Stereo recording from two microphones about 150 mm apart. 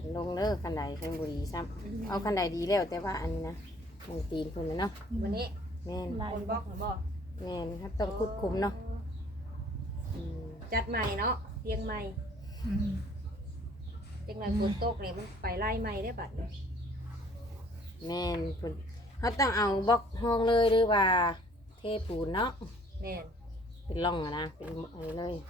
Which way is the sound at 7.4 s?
30° left (ahead or behind).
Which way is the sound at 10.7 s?
80° right.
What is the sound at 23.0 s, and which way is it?
Speech, 80° right.